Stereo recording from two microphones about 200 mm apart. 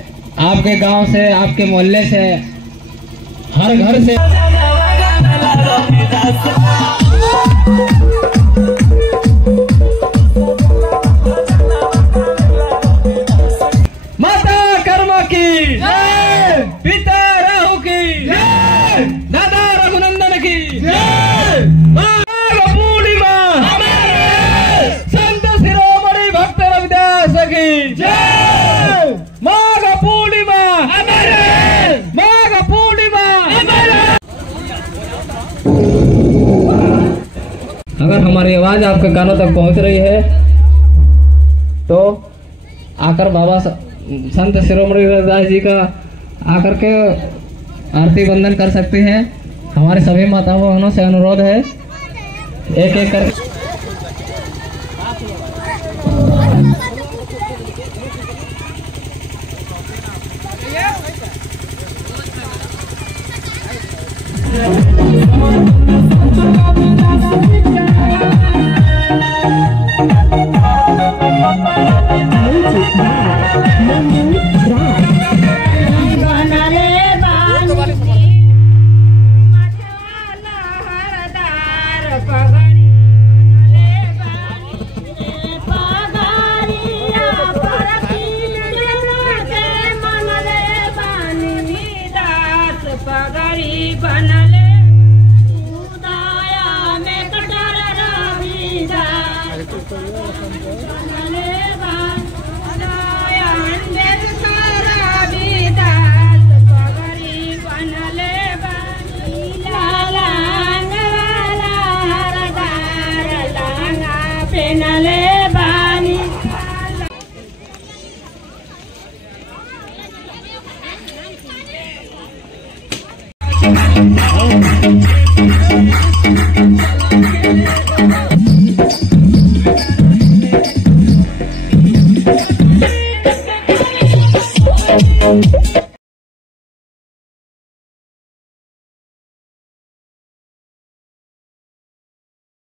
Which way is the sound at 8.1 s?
10° left (ahead or behind).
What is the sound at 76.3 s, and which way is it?
Music, 30° left (ahead or behind).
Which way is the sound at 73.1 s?
40° left (ahead or behind).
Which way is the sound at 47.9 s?
55° right (ahead or behind).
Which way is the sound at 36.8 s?
20° right (ahead or behind).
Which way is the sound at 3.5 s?
55° right (ahead or behind).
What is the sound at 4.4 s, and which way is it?
Music, 40° left (ahead or behind).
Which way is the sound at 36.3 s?
15° right (ahead or behind).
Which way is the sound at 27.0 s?
15° left (ahead or behind).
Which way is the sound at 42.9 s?
40° right (ahead or behind).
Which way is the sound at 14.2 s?
50° right (ahead or behind).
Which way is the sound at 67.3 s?
15° right (ahead or behind).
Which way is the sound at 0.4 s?
40° right (ahead or behind).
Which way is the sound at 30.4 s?
45° left (ahead or behind).